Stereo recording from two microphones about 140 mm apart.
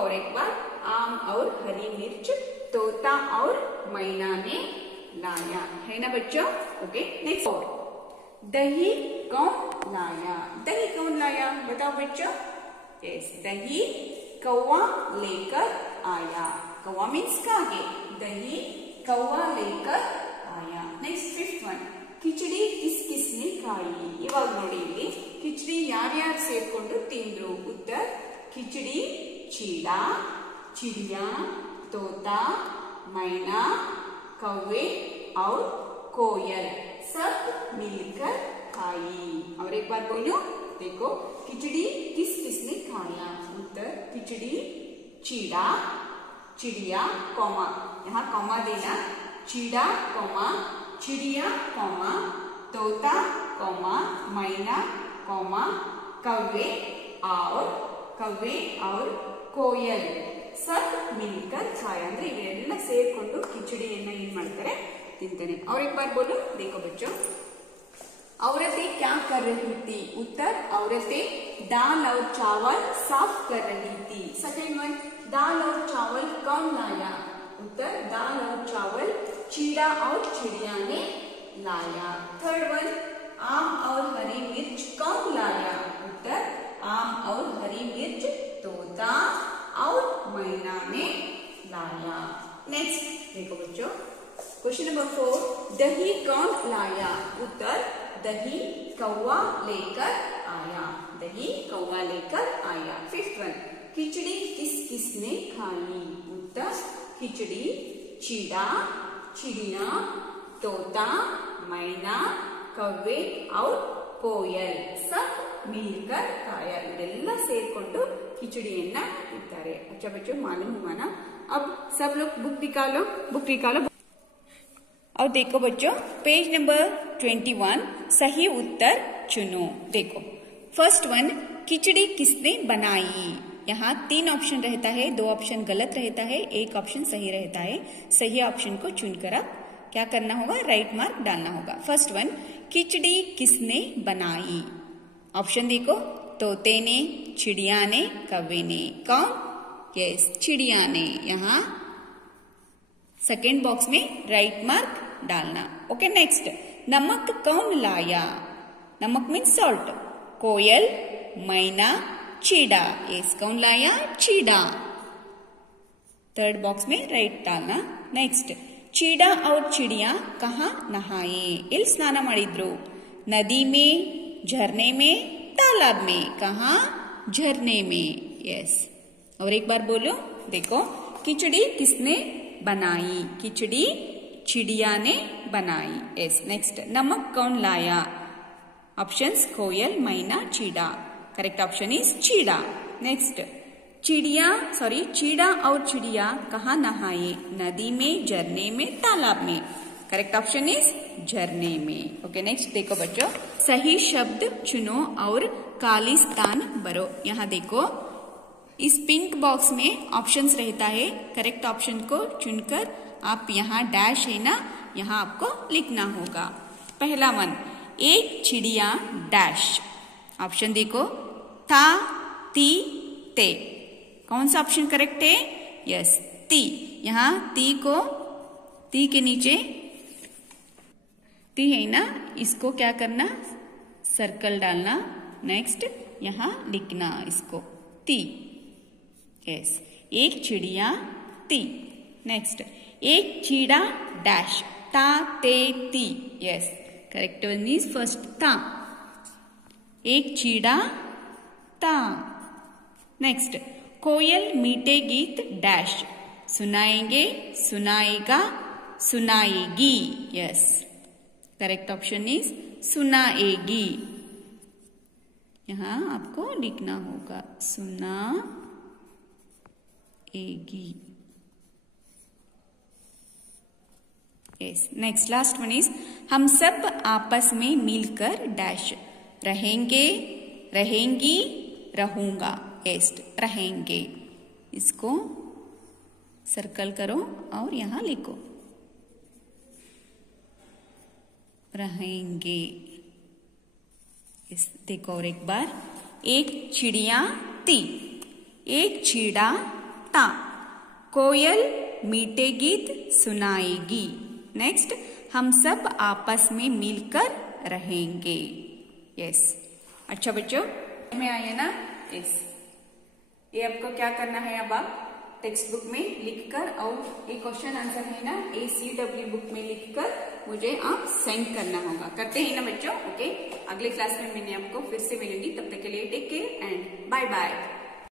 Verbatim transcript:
और एक बार आम और हरी मिर्च तोता और मैना ने लाया, है ना बच्चों। ओके नेक्स्ट, दही कौन लाया, दही कौन लाया बताओ बच्चों। यस, दही कौवा लेकर आया, कौवा मीन्स कागे, दही कौवा लेकर आया। नेक्स्ट फिफ्थ वन, खिचड़ी किस किसने खाई, इवाग नोडी इल्ली खिचड़ी यार्यार सेर्कोंडु तिंद्रू। उत्तर खिचड़ी चीला, चिड़िया, तोता, मैना, कौवे और कोयल सब मिलकर खाई। और एक बार बोलो, देखो खिचड़ी किस किसने खाया। उत्तर खिचड़ी चीड़ा, चिड़िया कौमा, यहाँ कौमा देना, चीड़ा कौमा, चिड़िया कौमा, तोता कौमा, मैना कौमा, कौवे और कौवे और कोयल सब मिलकर खाया। ಅಂದ್ರೆ ಇವೆಲ್ಲ ಸೇರಿಕೊಂಡು ಕಿಚಡಿಯನ್ನ ಏನ್ ಮಾಡ್ತಾರೆ, ತಿಂತಾರೆ। और एक बार बोलो, देखो बच्चों, औरतें क्या कर रही थी। उत्तर औरतें दाल और चावल साफ कर रही थी। सेकंड वन, दाल और चावल कौन लाया। उत्तर दाल और चावल चीड़ा और चिड़िया ने लाया। थर्ड वन, आम और हरी मिर्च कौन लाया। उत्तर आम और हरी मिर्च तोता और मैना ने लाया। नेक्स्ट देखो बच्चों, क्वेश्चन नंबर फोर, दही कौन लाया। उत्तर दही कौवा लेकर आया, दही कौवा लेकर आया। फिफ्थ वन, खिचड़ी किस किसने खाई। उत्तर खिचड़ी चीड़ा, चिड़िया, तोता, मैना, कौवे और कोयल सब मिलकर खाया। इवेल्ल सेर्कोंडु खिचड़ियन्न तिंतारे। अच्छा बच्चों, मालूम हुआ ना। अब सब लोग बुक निकालो, बुक निकालो और देखो बच्चों, पेज नंबर ट्वेंटी वन, सही उत्तर चुनो। देखो फर्स्ट वन, खिचड़ी किसने बनाई। यहाँ तीन ऑप्शन रहता है, दो ऑप्शन गलत रहता है, एक ऑप्शन सही रहता है। सही ऑप्शन को चुनकर आप क्या करना होगा, राइट मार्क डालना होगा। फर्स्ट वन, खिचड़ी किसने बनाई। ऑप्शन देखो, तोते ने, चिड़िया ने, कौवे ने। कौन? यस, चिड़िया ने। यहाँ सेकेंड बॉक्स में राइट मार्क डालना। ओके नेक्स्ट, नमक कौन लाया। नमक मीन्स सॉल्ट। कोयल, मैना, चीड़ा। यस, कौन लाया, चीड़ा। थर्ड बॉक्स में राइट डालना। नेक्स्ट, चीड़ा और चिड़िया कहाँ नहाए? इल स्नान माडिद्रु? नदी में, झरने में, तालाब में? कहाँ? झरने में। यस। और एक बार बोलो, देखो, खिचड़ी किसने बनाई? खिचड़ी चिड़िया ने बनाई। यस। नेक्स्ट, नमक कौन लाया? ऑप्शंस कोयल, मैना, चीड़ा। Correct option is चीड़ा। नेक्स्ट, चिड़िया सॉरी चीड़ा और चिड़िया कहाँ नहाए? नदी में, झरने में, तालाब में? करेक्ट ऑप्शन इज झरने में। ओके, नेक्स्ट देखो बच्चों, सही शब्द चुनो और खाली स्थान भरो। यहाँ देखो, इस पिंक बॉक्स में ऑप्शंस रहता है, करेक्ट ऑप्शन को चुनकर आप यहाँ डैश है ना, यहाँ आपको लिखना होगा। पहला वन, एक चिड़िया डैश। ऑप्शन देखो, था, ती, ते। कौन सा ऑप्शन करेक्ट है? यस, ती। यहाँ ती को, ती के नीचे ती है ना, इसको क्या करना? सर्कल डालना। नेक्स्ट, यहाँ लिखना इसको ती। यस, एक चिड़िया ती। नेक्स्ट, एक चीड़ा डैश। ता, ते, ती। Yes, correct one is first ता। एक चीड़ा ता। नेक्स्ट, कोयल मीठे गीत डैश। सुनाएंगे, सुनाएगा, सुनाएगी। Yes, correct option is सुनाएगी। यहाँ आपको लिखना होगा सुनाएगी। Yes. Next, last one is हम सब आपस में मिलकर डैश। रहेंगे, रहेंगी, रहूंगा। यस, रहेंगे। इसको सर्कल करो और यहाँ लिखो रहेंगे। इस देखो और एक बार, एक चिड़िया ती, एक चीड़ा ता, कोयल मीठे गीत सुनाएगी। नेक्स्ट, हम सब आपस में मिलकर रहेंगे। यस। अच्छा बच्चों, में आइए ना। यस, ये आपको क्या करना है, अब आप टेक्स्ट बुक में लिखकर, और ये क्वेश्चन आंसर है ना, ए सी डब्ल्यू बुक में लिखकर मुझे आप सेंड करना होगा। करते हैं ना बच्चों? ओके, अगले क्लास में मैंने आपको फिर से मिलूंगी। तब तक के लिए take care and bye bye.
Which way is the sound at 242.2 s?
50° right (ahead or behind).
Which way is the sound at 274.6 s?
40° right (ahead or behind).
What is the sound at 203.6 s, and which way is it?
A woman's voice, 45° right (ahead or behind).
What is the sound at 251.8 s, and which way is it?
Mantra, 40° right (ahead or behind).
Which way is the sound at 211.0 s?
45° right (ahead or behind).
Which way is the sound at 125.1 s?
50° right (ahead or behind).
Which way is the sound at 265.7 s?
45° right (ahead or behind).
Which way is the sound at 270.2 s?
45° right (ahead or behind).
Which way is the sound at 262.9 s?
40° right (ahead or behind).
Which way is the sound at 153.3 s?
60° right (ahead or behind).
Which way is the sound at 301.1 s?
30° right (ahead or behind).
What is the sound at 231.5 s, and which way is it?
A woman's voice, 45° right (ahead or behind).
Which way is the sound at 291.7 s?
35° right (ahead or behind).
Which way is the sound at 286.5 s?
30° right (ahead or behind).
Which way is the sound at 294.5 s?
40° right (ahead or behind).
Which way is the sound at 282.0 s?
35° right (ahead or behind).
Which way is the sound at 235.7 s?
50° right (ahead or behind).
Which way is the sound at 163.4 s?
65° right (ahead or behind).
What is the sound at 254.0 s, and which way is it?
Mantra, 45° right (ahead or behind).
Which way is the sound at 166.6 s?
55° right (ahead or behind).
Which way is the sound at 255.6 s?
45° right (ahead or behind).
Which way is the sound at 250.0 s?
40° right (ahead or behind).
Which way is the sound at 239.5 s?
55° right (ahead or behind).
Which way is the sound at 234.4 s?
50° right (ahead or behind).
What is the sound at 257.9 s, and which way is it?
A woman's voice, 40° right (ahead or behind).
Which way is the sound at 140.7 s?
60° right (ahead or behind).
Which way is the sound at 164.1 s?
65° right (ahead or behind).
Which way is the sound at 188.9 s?
45° right (ahead or behind).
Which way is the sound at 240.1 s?
50° right (ahead or behind).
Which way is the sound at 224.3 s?
35° right (ahead or behind).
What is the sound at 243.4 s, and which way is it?
Mantra, 45° right (ahead or behind).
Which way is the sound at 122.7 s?
5° right (ahead or behind).